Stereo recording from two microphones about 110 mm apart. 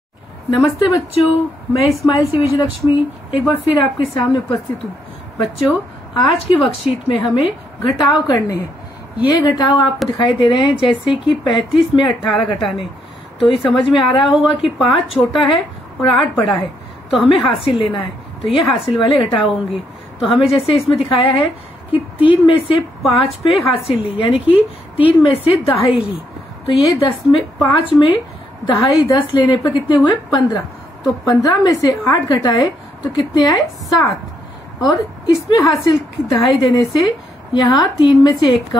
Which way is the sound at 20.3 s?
55° left (ahead or behind).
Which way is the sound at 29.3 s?
45° left (ahead or behind).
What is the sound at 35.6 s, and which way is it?
A woman's voice, 30° left (ahead or behind).